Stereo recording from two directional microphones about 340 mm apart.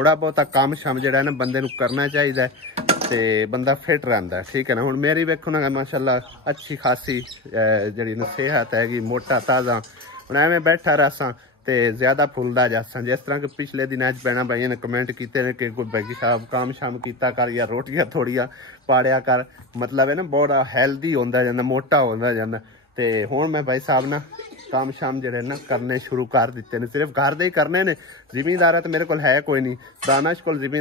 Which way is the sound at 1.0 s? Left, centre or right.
Right.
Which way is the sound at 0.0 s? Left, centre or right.
Centre.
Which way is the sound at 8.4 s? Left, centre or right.
Centre.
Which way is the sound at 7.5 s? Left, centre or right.
Right.